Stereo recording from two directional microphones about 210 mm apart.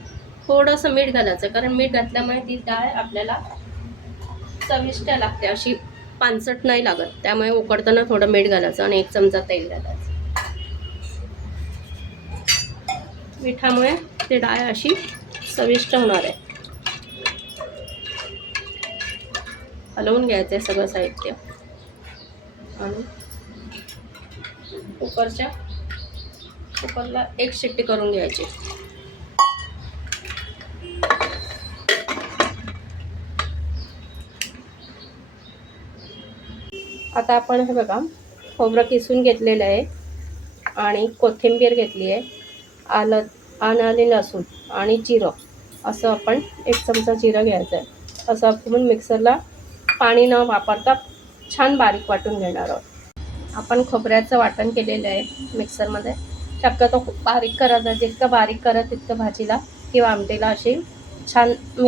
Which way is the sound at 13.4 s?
40° right (ahead or behind).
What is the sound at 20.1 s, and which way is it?
A woman's voice, 45° right (ahead or behind).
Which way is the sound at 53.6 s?
15° right (ahead or behind).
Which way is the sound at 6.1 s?
45° right (ahead or behind).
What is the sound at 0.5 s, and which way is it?
A woman's voice, 45° right (ahead or behind).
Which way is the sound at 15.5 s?
30° right (ahead or behind).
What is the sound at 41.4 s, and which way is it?
A woman's voice, 10° right (ahead or behind).